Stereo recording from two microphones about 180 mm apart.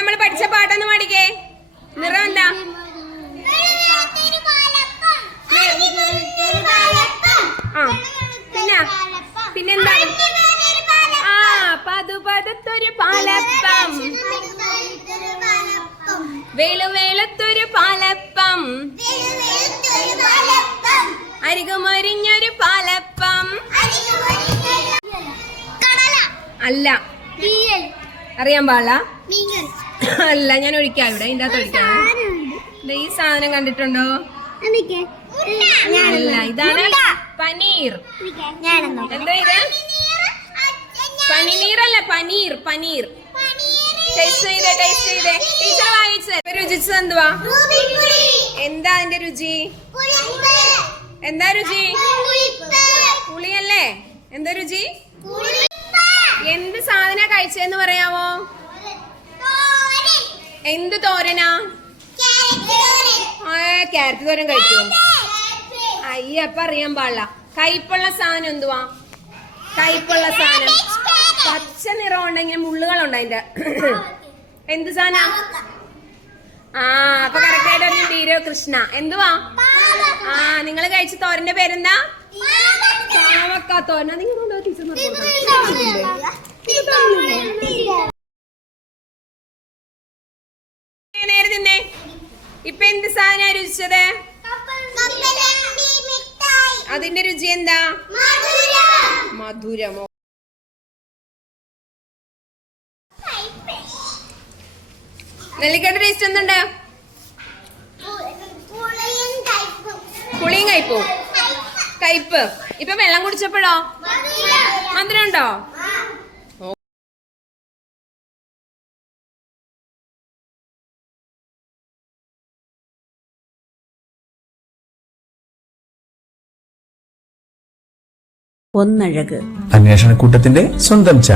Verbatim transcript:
നമ്മൾ പഠിച്ച പാട്ടൊന്ന് പാടിക്കേ. നിറം എന്താ? ആ പിന്നെ പിന്നെന്താ? ആ പതു പതുത്തൊരു പാലപ്പം, വേളു വേളത്തൊരു പാലപ്പം, അരികുമൊരിഞ്ഞൊരു പാലപ്പം. അല്ല, അറിയാൻ പാടില്ല. അല്ല, ഞാൻ ഒഴിക്കാം ഇവിടെ. ഇതിൻ്റെ അകത്ത് ഒഴിക്കാം. ഈ സാധനം കണ്ടിട്ടുണ്ടോ? അല്ല, ഇതാണ് പനീർ. എന്താ ഇത്? പനിനീറല്ല, പനീർ. പനീർ ടേസ്റ്റ് ചെയ്തേ, ടേസ്റ്റ് ചെയ്തേ. ടീച്ചർ വായിച്ചത് രുചിച്ചത് എന്തുവാ? എന്താ അതിന്റെ രുചി? എന്താ രുചി? പുളിയല്ലേ? എന്താ രുചി? എന്ത് സാധന കഴിച്ചെന്ന് പറയാമോ? എന്ത് തോരനാ? ക്യാരറ്റ് തോരൻ കഴിച്ചോ? അയ്യ, അപ്പൊ അറിയാൻ പാടില്ല. കയ്പുള്ള സാധനം എന്തുവാ? കയ്പുള്ള സാധനം പച്ച നിറം ഉണ്ടെങ്കിൽ മുള്ളുകളുണ്ട് അതിന്റെ. എന്ത് സാധന? ആ അപ്പൊ കറക്റ്റായിട്ട് പറഞ്ഞു. തീരോ കൃഷ്ണ. എന്തുവാ? ആ നിങ്ങൾ കഴിച്ച തോരന്റെ പേരെന്താ? പാവക്ക തോരൻ. നിങ്ങൾ നേരെ നിന്നേ. ഇപ്പൊ എന്ത് സാധന രുചിച്ചത്? അതിന്റെ രുചി എന്താ? മധുരമോ? നെല്ലിക്കയുടെ ടേസ്റ്റ് എന്തുണ്ട്? പുളിയും കയ്പും. കയ്പ്. ഇപ്പൊ വെള്ളം കുടിച്ചപ്പോഴോ മധുരം ഉണ്ടോ? ഒന്നഴക് അന്വേഷണക്കൂട്ടത്തിന്റെ സ്വന്തം ചാനൽ.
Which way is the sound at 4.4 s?
15° right (ahead or behind).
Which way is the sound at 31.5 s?
60° left (ahead or behind).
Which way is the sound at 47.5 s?
15° left (ahead or behind).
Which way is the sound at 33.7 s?
5° right (ahead or behind).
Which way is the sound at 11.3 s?
5° left (ahead or behind).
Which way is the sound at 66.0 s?
Centre (ahead or behind).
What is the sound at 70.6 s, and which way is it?
A child's voice, centre (ahead or behind).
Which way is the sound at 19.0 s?
50° right (ahead or behind).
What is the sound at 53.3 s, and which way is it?
A woman's voice, centre (ahead or behind).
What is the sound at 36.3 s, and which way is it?
A woman's voice, 5° right (ahead or behind).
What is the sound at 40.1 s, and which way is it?
Children playing, 70° right (ahead or behind).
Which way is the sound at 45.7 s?
Centre (ahead or behind).